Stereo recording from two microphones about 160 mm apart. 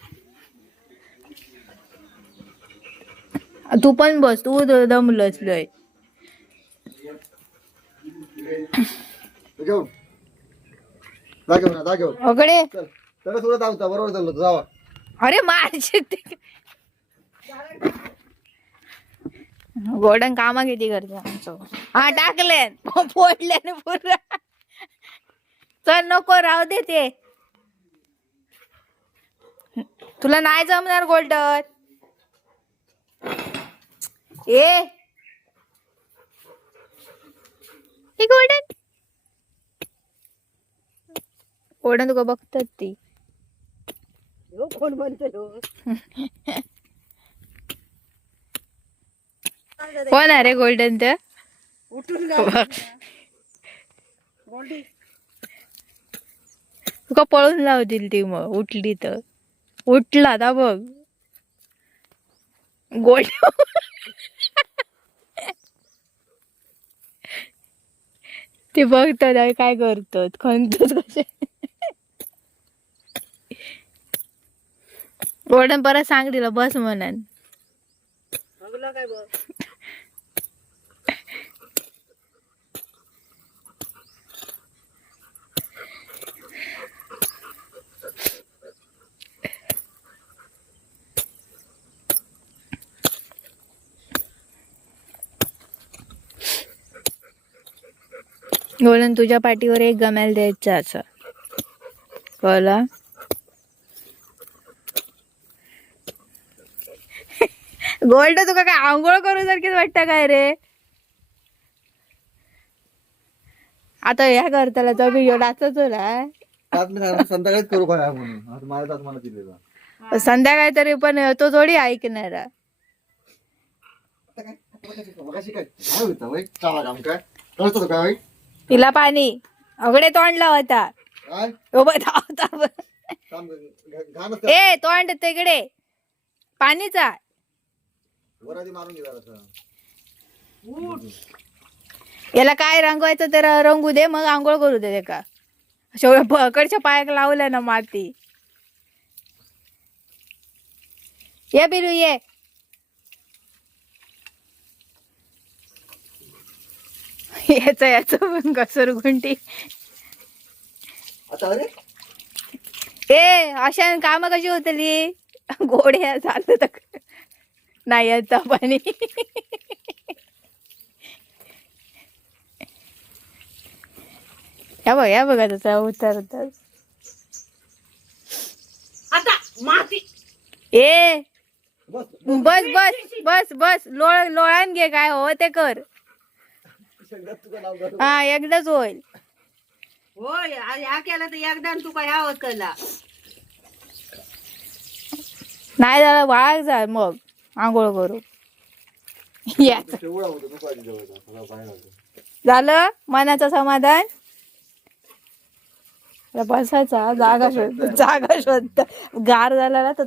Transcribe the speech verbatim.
तू पण बस, तू दमलंच लय. अकडे बरोबर जावा. अरे माझे गोडन कामा किती करते आमचं. हा टाकले फोडले पूर्ण. चल नको राहू दे ते. तुला नाही जमणार गोल्डन. ए गोल्डन गोल्डन तुका बघतात ती. कोण म्हणतो कोण आहे रे गोल्डन. ते तुका पळून लावतील ती. मग उठली तर उठला ता बघ गोल्ड. ते बघतात काय करतात खंतोच कसे. गोल्डन परत सांग तिला बस म्हणून. काय बघ गोल्डन तुझ्या पाठीवर एक गमेल द्यायचं असं कळला. गोल्ड तुका काय आंघोळ करू सारखीच वाटतं काय रे. आता ह्या करताला तो व्हिडिओ डाचतोला संध्याकाळीच करू काय म्हणून माझ्या मला दिलेला. संध्याकाळी तरी पण तो थोडी ऐकणार. तिला पाणी अगडे तोंडला होता. ए तोंड तिकडे पाणीचा. याला काय रंगवायचं तर रंगू दे, मग आंघोळ करू दे. ते का पकडच्या पायाक लावल्या ना माती. ये बिलू ये. याच याच पण घसरगुंडी. ए अशा काम कशी होतली. गोड्या झालं तर नाही आता पाणी. या बघ या बघा तसा उतरतात आता माती. ए बस बस बस बस लोळ लोळान घे काय हो ते कर. हा एकदाच होईल. होय ह्या केला तर एकदा तुका ह्या होतला. नाही झालं वाळ जा मग आंघोळ करू. झालं मनाचं समाधान. बसायचा जागा शोध जागा शोधत गार झाला ना तर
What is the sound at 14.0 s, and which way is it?
A man's voice, 20° right (ahead or behind).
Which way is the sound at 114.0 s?
Centre (ahead or behind).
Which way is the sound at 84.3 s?
30° right (ahead or behind).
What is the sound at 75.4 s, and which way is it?
Speech, centre (ahead or behind).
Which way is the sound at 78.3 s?
90° right.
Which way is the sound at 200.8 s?
25° right (ahead or behind).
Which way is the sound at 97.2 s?
15° left (ahead or behind).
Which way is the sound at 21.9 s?
20° left (ahead or behind).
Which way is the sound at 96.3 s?
10° left (ahead or behind).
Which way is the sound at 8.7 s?
10° left (ahead or behind).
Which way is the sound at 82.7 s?
45° right (ahead or behind).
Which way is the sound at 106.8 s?
10° left (ahead or behind).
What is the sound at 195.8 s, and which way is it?
Speech, 10° left (ahead or behind).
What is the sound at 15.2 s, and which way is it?
Speech, 10° left (ahead or behind).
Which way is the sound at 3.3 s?
10° right (ahead or behind).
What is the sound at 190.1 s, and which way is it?
Speech, 10° left (ahead or behind).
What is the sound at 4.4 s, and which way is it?
Speech, 5° left (ahead or behind).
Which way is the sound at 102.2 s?
5° right (ahead or behind).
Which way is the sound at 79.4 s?
Centre (ahead or behind).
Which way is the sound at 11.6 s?
25° left (ahead or behind).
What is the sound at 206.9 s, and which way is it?
A woman's voice, 25° right (ahead or behind).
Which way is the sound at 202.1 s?
Centre (ahead or behind).